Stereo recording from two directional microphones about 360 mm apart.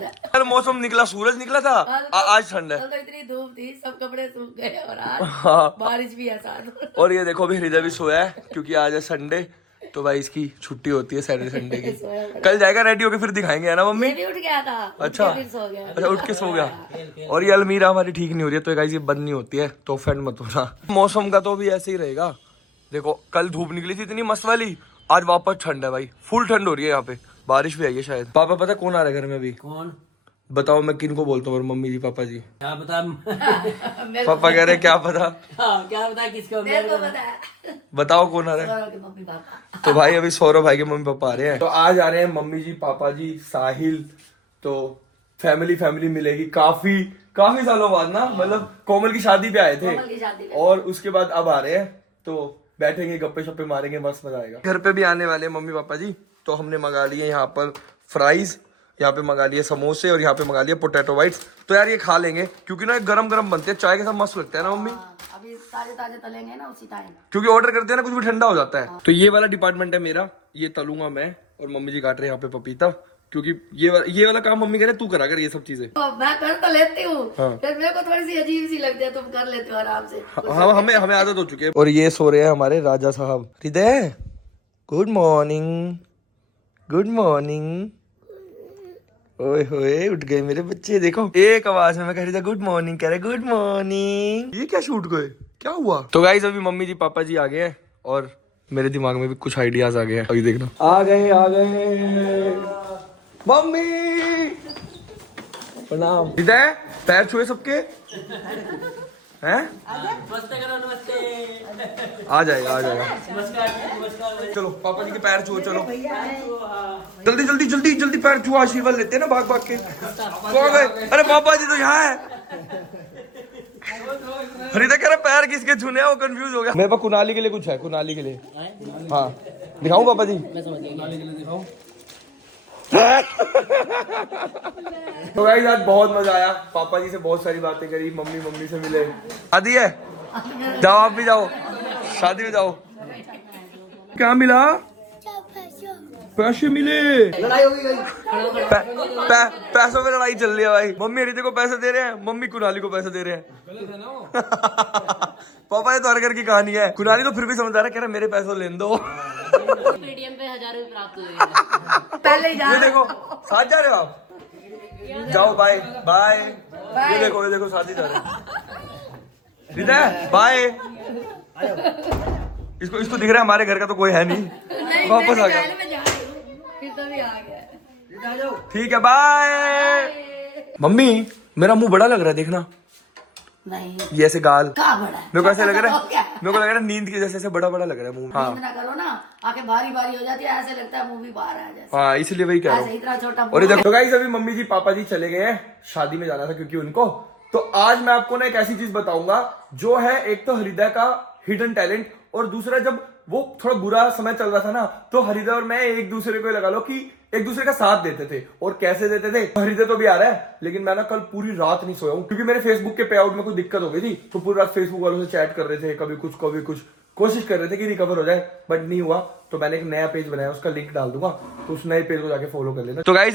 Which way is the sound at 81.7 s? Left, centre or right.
Centre.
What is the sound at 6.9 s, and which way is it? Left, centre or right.
A man's voice, centre.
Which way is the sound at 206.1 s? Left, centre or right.
Centre.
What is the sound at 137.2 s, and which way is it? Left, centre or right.
Speech, centre.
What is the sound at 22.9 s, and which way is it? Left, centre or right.
A man's voice, centre.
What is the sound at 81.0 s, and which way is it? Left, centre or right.
A man's voice, centre.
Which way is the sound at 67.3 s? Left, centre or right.
Centre.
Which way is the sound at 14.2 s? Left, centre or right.
Centre.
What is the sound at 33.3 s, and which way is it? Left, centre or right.
Speech, right.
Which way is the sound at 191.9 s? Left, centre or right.
Centre.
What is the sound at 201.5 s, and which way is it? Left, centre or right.
A man's voice, centre.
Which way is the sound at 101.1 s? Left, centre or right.
Left.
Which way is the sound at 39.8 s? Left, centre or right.
Centre.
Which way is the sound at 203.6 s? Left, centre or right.
Centre.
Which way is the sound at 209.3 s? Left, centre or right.
Centre.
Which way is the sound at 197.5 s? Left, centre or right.
Centre.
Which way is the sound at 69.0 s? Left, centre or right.
Centre.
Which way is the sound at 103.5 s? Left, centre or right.
Left.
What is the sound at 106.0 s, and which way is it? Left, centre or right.
Mantra, left.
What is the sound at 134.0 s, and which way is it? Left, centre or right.
Speech, centre.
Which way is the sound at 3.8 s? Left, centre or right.
Right.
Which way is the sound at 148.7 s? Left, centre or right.
Centre.